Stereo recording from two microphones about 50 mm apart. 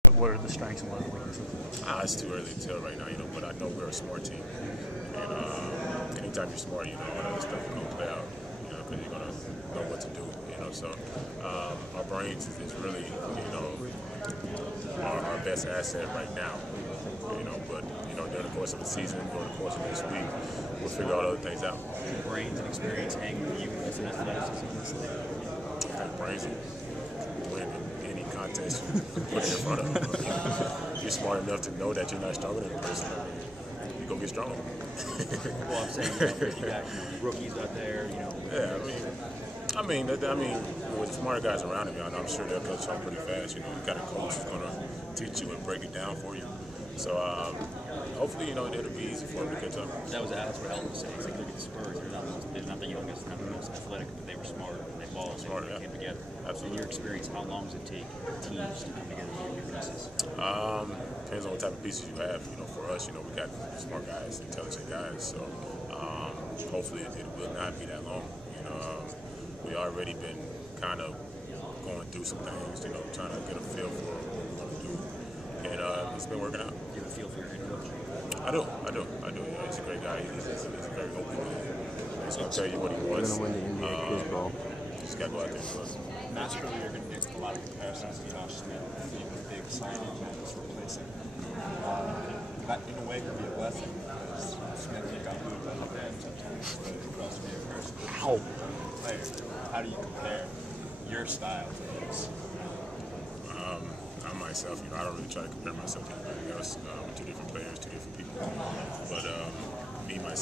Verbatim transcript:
What are the strengths and what are the weaknesses? Uh, it's too early to tell right now, you know, but I know we're a smart team. And uh, anytime you're smart, you know, all that stuff is going to play out, you know, because you're going to know what to do, you know. So um, our brains is, is really, you know, our, our best asset right now, you know. But, you know, during the course of the season, during the course of this week, we'll figure all other things out. Brains and experience hang with you as an athleticism? I think brains will win in any contest you put it in front of them. I mean, you're smart enough to know that you're not stronger than the person. I mean, you go get strong. Well, I'm saying you, know, you got rookies out there, you know. Yeah, I mean, I mean, I mean, with smarter guys around me, I'm sure they'll catch on pretty fast. You know, you got a coach who's going to teach you and break it down for you. So um, hopefully, you know, it'll be easy for them to catch up. That was Alex Rodell was saying. He's like, look at the Spurs. They're not, they're not the youngest, not the most athletic, but they were smart. They balled. Smart, they yeah. came together. Absolutely. In your experience, how long does it take teams to come together to get pieces? Um, depends on what type of pieces you have. You know, for us, you know, we got smart guys, intelligent guys. So um, hopefully, it, it will not be that long. You know, um, we already been kind of going through some things. You know, trying to get a feel for what we're going to do. And uh, it's been working out. Do you have a feel for your head coach? I do, I do, I do. Yeah, he's a great guy. He's, he's, he's a very open guy. He's going to tell you what he wants. We're going to win the N B A quiz ball. Just got to go out there and do it. Naturally, you're going to get a lot of comparisons to Josh Smith, being a big signing and just replacing. Uh, that, in a way, could be a blessing because Smith, you got moved on the bench sometimes, but it could also be a curse to the player. How do you compare your style to his? Um, I'm myself, you know, I don't really try to compare myself to anybody else. Uh, we're two different players, two different people. But um, me, myself,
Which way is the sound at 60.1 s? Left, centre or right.
Centre.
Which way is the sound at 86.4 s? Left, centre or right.
Centre.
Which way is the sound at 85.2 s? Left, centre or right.
Centre.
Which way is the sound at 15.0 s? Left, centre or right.
Centre.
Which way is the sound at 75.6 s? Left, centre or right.
Centre.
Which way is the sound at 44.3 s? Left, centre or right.
Centre.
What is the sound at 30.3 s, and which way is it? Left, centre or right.
Speech, centre.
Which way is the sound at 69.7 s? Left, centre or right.
Centre.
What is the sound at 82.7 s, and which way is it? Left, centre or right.
A man's voice, centre.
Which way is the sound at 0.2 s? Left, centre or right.
Centre.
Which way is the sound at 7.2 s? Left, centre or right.
Centre.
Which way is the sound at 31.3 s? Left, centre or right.
Centre.